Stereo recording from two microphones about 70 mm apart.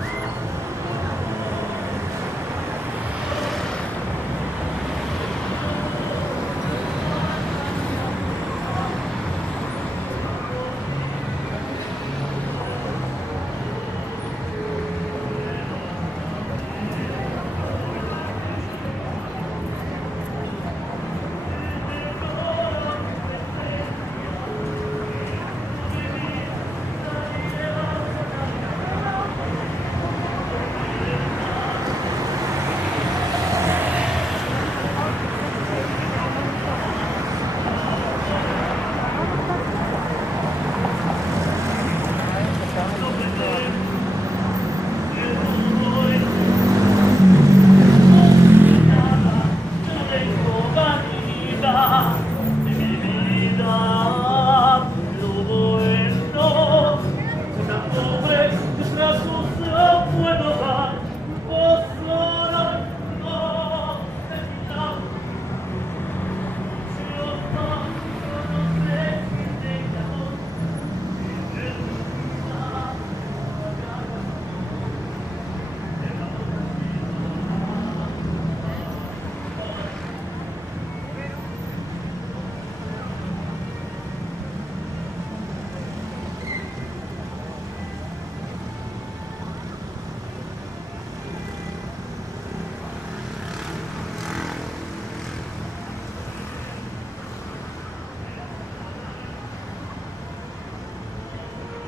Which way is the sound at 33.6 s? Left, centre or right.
Right.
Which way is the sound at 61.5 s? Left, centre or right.
Right.